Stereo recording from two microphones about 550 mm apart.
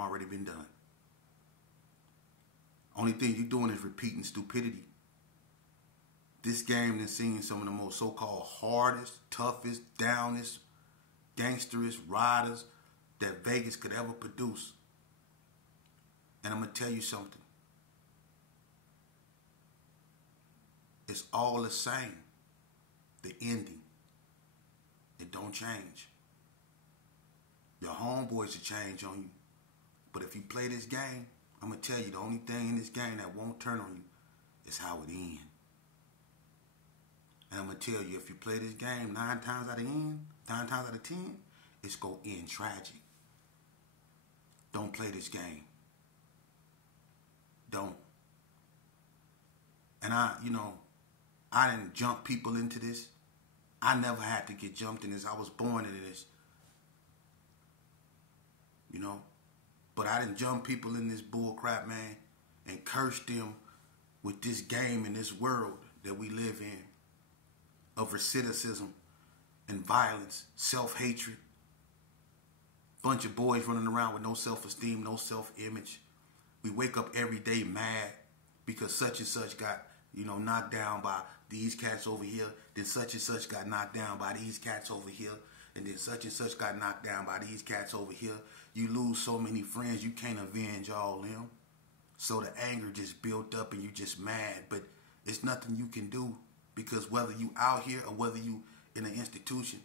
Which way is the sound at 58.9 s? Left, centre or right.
Right.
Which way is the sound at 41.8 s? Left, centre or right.
Right.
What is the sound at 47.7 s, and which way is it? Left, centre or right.
Speech, right.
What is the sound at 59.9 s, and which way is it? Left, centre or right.
Speech, right.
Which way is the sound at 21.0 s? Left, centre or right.
Right.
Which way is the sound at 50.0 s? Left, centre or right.
Right.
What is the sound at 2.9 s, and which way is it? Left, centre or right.
Speech, right.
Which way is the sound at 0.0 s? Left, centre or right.
Right.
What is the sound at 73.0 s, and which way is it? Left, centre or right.
Speech, right.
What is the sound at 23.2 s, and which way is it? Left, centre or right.
Speech, right.